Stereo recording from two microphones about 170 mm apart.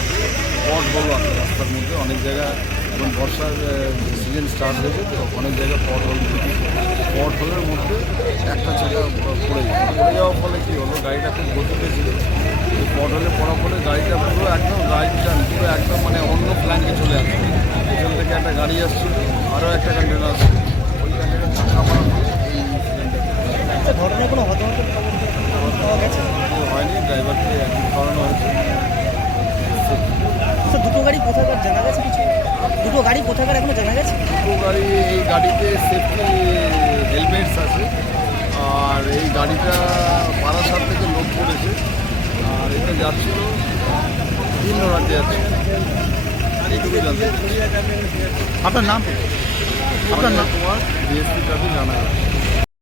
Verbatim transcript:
পট হল আছে রাস্তার মধ্যে, অনেক জায়গায় এবং বর্ষার সিজন স্টার্ট হয়েছে তো অনেক জায়গায় পট হল পট হলের মধ্যে একটা জায়গা পড়ে যায়। পড়ে যাওয়ার ফলে কী হলো, গাড়িটা খুব গতিতে ছিল, পট হলে পড়ার ফলে গাড়িটা পুরো একদম রাইট টার্ন পুরো একদম মানে অন্য প্ল্যানকে চলে আসছে। এখান থেকে একটা গাড়ি আসছিল, আরও একটা কন্টেনার আসছে, ওই কন্টেনার ধাক্কা মারা ঘটনা কোনো হতাহত হয়নি, ড্রাইভারকে অ্যাডমিট করানো হয়েছে। দুটো গাড়ি কোথাকার জানা গেছে কিছু? দুটো গাড়ি কোথাকার এখনো জানা গেছে? দুটো গাড়ি, এই গাড়িতে সেফটি হেলমেটস আছে, আর এই গাড়িটা বারাসাত থেকে লোক করেছে, আর এটা যাচ্ছিল তিন রাতে যাচ্ছে। এইটুকু জানতে। আপনার নাম? আপনার নাম কুমার, ডিএসপি ট্রাফিক জানা গেছে।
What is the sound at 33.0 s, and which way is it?
Speech, 50° left (ahead or behind).